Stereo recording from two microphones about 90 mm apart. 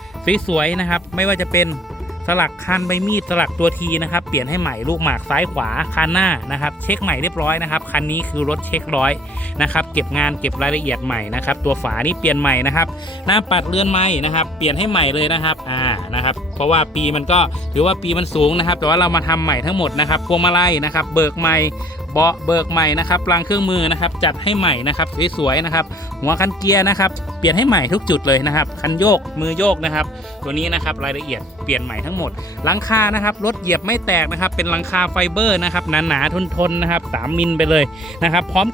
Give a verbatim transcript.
สวยๆนะครับไม่ว่าจะเป็นสลักคันใบมีดสลักตัวทีนะครับเปลี่ยนให้ใหม่ลูกหมากซ้ายขวาคันหน้านะครับเช็คใหม่เรียบร้อยนะครับคันนี้คือรถเช็คร้อยนะครับเก็บงานเก็บรายละเอียดใหม่นะครับตัวฝานี่เปลี่ยนใหม่นะครับหน้าปัดเรือนไม้นะครับเปลี่ยนให้ใหม่เลยนะครับอ่านะครับเพราะว่าปีมันก็ถือว่าปีมันสูงนะครับแต่ว่าเรามาทำใหม่ทั้งหมดนะครับพวงมาลัยนะครับเบิกใหม่เบาะเบิกใหม่นะครับรางเครื่องมือนะครับจัดให้ใหม่นะครับสวยๆนะครับหัวคันเกียร์นะครับเปลี่ยนให้ใหม่ทุกจุดเลยนะครับคันโยกมือโยกนะครับตัวนี้นะครับรายละเอียดเปลี่ยนใหม่ทั้งหมดหลังคานะครับรถเหยียบไม่แตกนะครับเป็นหลังคาไฟเบอร์นะครับหนาๆทนๆนะครับสามมิลไปเลยนะครับพร้อม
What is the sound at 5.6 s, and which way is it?
Speech, 5° left (ahead or behind).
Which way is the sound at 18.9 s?
50° left (ahead or behind).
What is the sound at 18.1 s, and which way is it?
Speech, 90° left.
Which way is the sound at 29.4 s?
30° left (ahead or behind).